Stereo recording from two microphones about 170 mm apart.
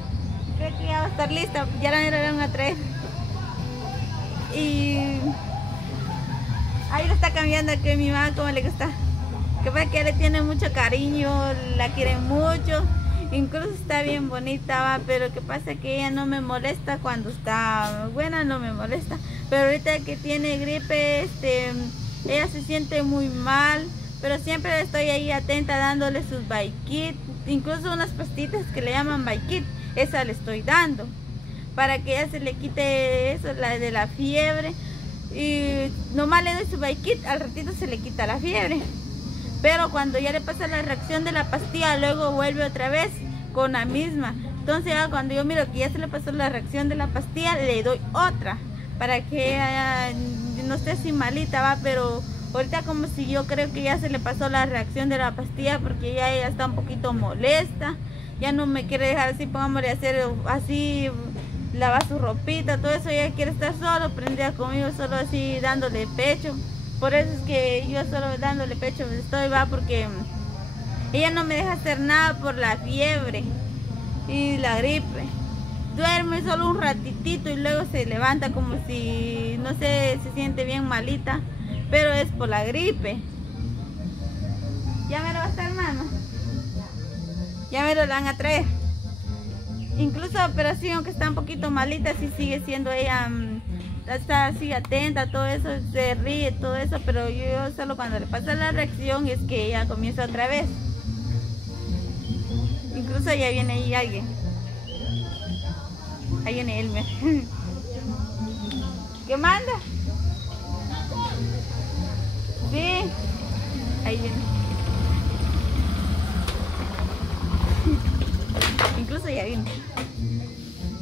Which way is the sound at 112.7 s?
5° left (ahead or behind).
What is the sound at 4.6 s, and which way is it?
Speech, 5° left (ahead or behind).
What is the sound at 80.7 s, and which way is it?
A woman's voice, 5° left (ahead or behind).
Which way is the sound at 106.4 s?
5° left (ahead or behind).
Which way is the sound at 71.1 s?
Centre (ahead or behind).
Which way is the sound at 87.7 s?
Centre (ahead or behind).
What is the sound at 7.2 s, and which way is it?
Speech, 5° right (ahead or behind).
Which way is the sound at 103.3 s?
Centre (ahead or behind).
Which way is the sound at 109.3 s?
5° left (ahead or behind).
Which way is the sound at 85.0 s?
5° right (ahead or behind).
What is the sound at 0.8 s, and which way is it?
Speech, 5° right (ahead or behind).